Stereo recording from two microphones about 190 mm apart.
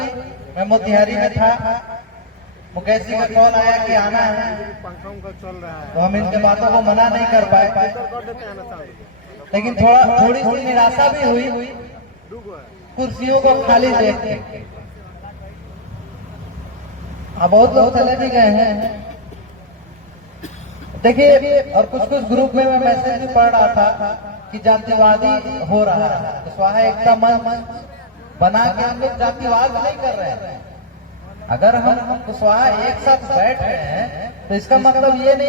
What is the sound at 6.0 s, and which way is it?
Speech, 45° right (ahead or behind).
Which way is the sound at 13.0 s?
45° right (ahead or behind).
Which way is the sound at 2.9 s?
45° right (ahead or behind).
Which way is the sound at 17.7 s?
45° right (ahead or behind).